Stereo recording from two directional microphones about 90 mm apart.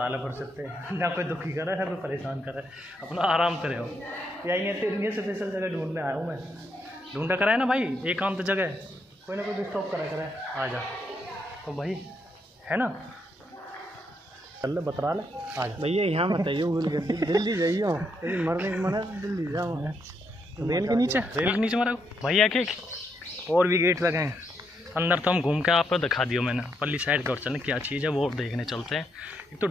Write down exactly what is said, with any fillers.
हाल भर सकते ना कोई दुखी कर रहा है ना कोई परेशान कर रहा है, अपना आराम से रहो। यही तेरी स्पेशल जगह ढूंढने आया हूँ मैं, ढूंढा कराए ना भाई एकांत जगह, कोई ना कोई डिस्टर्ब करा कराए आ जा तो भाई है ना, चल ले बतरा ले आ जा भैया। यहाँ बताइए भूल के दिल्ली जाइयो, मरने के मन है दिल्ली जाओ, रेल के नीचे रेल के नीचे मारा भैया के। और भी गेट लगे हैं अंदर, तो हम घूम के आपको दिखा दियो मैंने, पल्ली साइड का और चलें क्या चीज़ है वो देखने चलते हैं। एक तो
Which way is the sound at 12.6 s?
20° right (ahead or behind).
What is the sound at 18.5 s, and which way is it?
Speech, 20° right (ahead or behind).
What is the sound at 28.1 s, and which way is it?
Speech, centre (ahead or behind).